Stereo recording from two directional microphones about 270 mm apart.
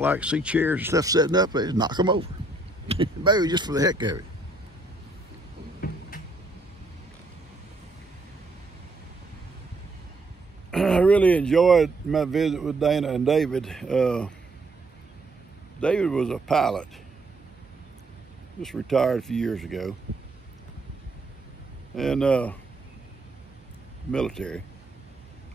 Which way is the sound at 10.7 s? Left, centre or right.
Centre.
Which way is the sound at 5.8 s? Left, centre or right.
Left.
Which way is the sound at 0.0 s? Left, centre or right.
Centre.